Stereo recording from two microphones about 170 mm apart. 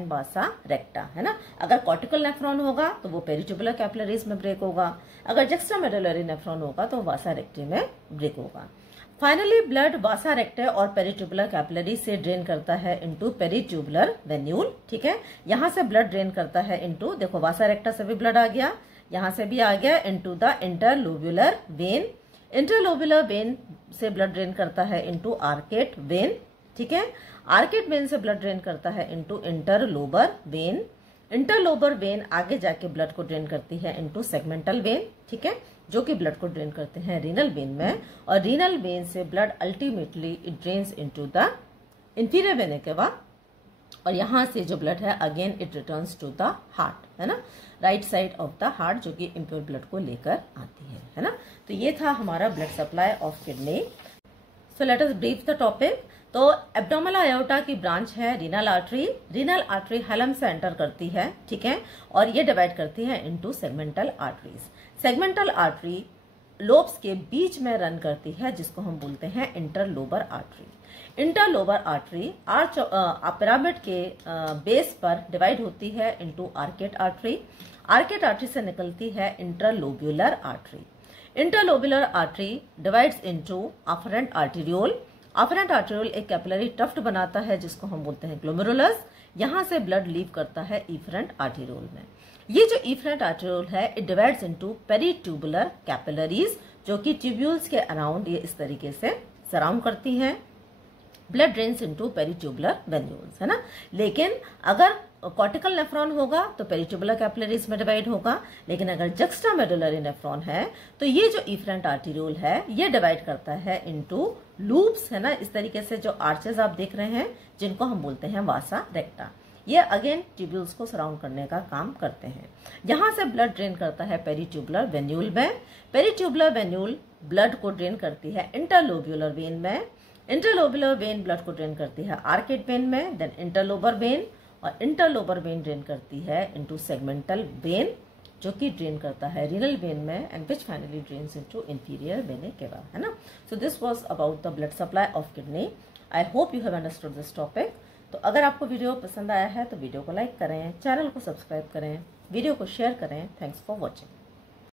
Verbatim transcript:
बासा रेक्टा, है ना। अगर कॉर्टिकल नेफ्रॉन होगा तो वो पेरिट्यूबुलर कैपिलरीज में ब्रेक होगा, अगर जुक्स्टामेडुलरी नेफ्रॉन होगा तो वासा रेक्टी में ब्रेक होगा। फाइनली ब्लड वासा रेक्टा और पेरिट्यूबुलर कैपिलरी से ड्रेन करता है इनटू पेरिट्यूबुलर वेन्यूल, ठीक है। यहाँ से ब्लड ड्रेन करता है इनटू, देखो वासा रेक्टा से भी ब्लड आ गया, यहाँ से भी आ गया, into the interlobular when. Interlobular when से ब्लड ड्रेन करता है इनटू आर्केट वेन, ठीक है। आर्केट वेन से ब्लड ड्रेन करता है into interlobar when. Interlobar when आगे जाके ब्लड को ड्रेन करती है इनटू सेगमेंटल वेन, ठीक है, जो कि ब्लड को ड्रेन करते हैं रीनल वेन में। और रीनल वेन से blood ultimately it drains into the inferior vena cava, और यहाँ से जो ब्लड है again it returns to the heart, है ना, right side of the heart, जो कि इम्प्योर ब्लड को लेकर आती है, है ना। तो ये था हमारा blood supply of kidney. So let us brief the topic. तो एब्डोमिनल आयोटा की ब्रांच है रीनल आर्टरी। रीनल आर्टरी हेलम से एंटर करती है, ठीक है, और ये डिवाइड करती है into segmental arteries. Segmental artery lobes के बीच में रन करती है, जिसको हम बोलते हैं interlobar artery. Interlobar artery arch pyramid के बेस पर डिवाइड होती है into arcade artery. Arcade artery से निकलती है interlobular artery. Interlobular artery divides into afferent arteriole. Afferent arteriole एक कैपिलरी टफ्ट बनाता है, जिसको हम बोलते हैं ग्लोमेरुलस। यहाँ से ब्लड लीव करता है इफरेंट आर्टेरियोल में। ये जो इफरेंट आर्टेरियोल है it divides into peritubular capillaries, जो कि ट्यूब्यूल्स के अराउंड ये इस तरीके से सराउंड करती हैं। Blood drains into peritubular venules, है ना। लेकिन अगर कॉर्टिकल नेफ्रॉन होगा तो पेरिट्यूबुलर कैपिलरीज में डिवाइड होगा, लेकिन अगर जुक्स्टामेडुलरी नेफ्रॉन है तो ये जो इफरेंट आर्टेरियोल है ये डिवाइड करता है इनटू लूप्स, है ना, इस तरीके से जो आर्चेस आप देख रहे हैं, जिनको हम बोलते हैं वासा रेक्टा। ये अगेन ट्यूब्यूल्स को सराउंड करने का काम करते हैं। यहाँ से ब्लड ड्रेन करता है पेरिट्यूबुलर वेन्यूल में। पेरिट्यूबुलर वेन्यूल ब्लड को ड्रेन करती है इंटरलोब्यूलर वेन में। इंटरलोब्यूलर वेन ब्लड को ड्रेन करती है आर्केट वेन में, देन इंटरलोबर वेन, और इंटरलोबर वेन ड्रेन करती है इनटू सेगमेंटल वेन, जो कि ड्रेन करता है रीनल वेन में, and which finally drains into inferior vena cava, है ना। So this was about the blood supply of kidney. I hope you have understood this topic. तो अगर आपको वीडियो पसंद आया है तो वीडियो को लाइक करें, चैनल को सब्सक्राइब करें, वीडियो को शेयर करें। Thanks for watching.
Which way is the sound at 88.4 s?
10° right (ahead or behind).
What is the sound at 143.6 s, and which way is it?
A woman's voice, 10° right (ahead or behind).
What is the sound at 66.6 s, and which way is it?
A woman's voice, 10° right (ahead or behind).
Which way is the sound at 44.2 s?
20° right (ahead or behind).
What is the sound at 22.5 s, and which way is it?
A woman's voice, 15° right (ahead or behind).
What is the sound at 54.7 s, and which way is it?
A woman's voice, 10° right (ahead or behind).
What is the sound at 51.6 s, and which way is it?
A woman's voice, 5° right (ahead or behind).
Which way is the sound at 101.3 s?
5° right (ahead or behind).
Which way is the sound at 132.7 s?
10° right (ahead or behind).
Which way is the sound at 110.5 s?
5° right (ahead or behind).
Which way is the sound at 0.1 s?
10° right (ahead or behind).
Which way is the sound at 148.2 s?
10° right (ahead or behind).